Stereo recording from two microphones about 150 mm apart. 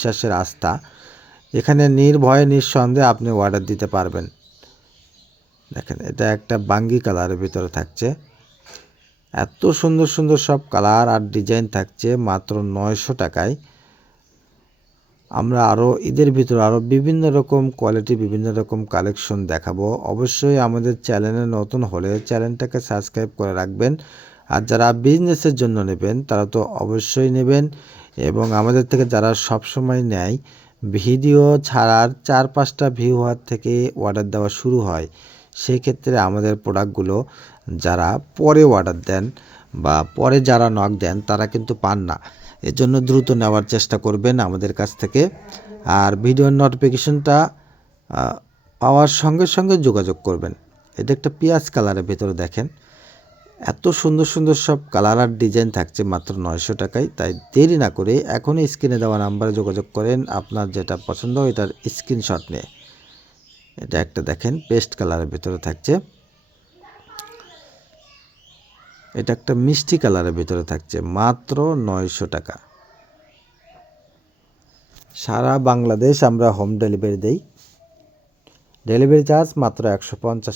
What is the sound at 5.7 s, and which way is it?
Speech, 10° right (ahead or behind).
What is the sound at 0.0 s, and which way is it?
Speech, 10° right (ahead or behind).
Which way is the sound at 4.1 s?
15° right (ahead or behind).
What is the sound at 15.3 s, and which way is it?
Speech, 10° right (ahead or behind).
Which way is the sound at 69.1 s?
15° right (ahead or behind).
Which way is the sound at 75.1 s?
5° right (ahead or behind).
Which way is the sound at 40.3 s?
5° right (ahead or behind).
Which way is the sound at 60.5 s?
10° right (ahead or behind).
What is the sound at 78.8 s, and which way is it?
Speech, 15° right (ahead or behind).